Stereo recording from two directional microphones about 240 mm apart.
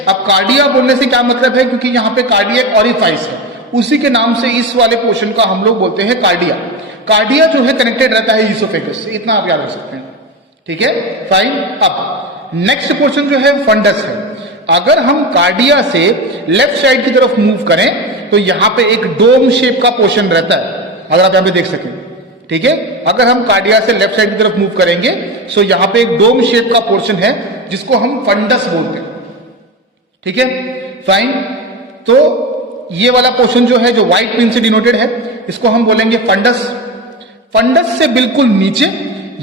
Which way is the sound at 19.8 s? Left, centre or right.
Right.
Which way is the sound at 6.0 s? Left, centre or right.
Right.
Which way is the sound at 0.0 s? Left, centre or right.
Right.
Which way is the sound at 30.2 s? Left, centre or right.
Right.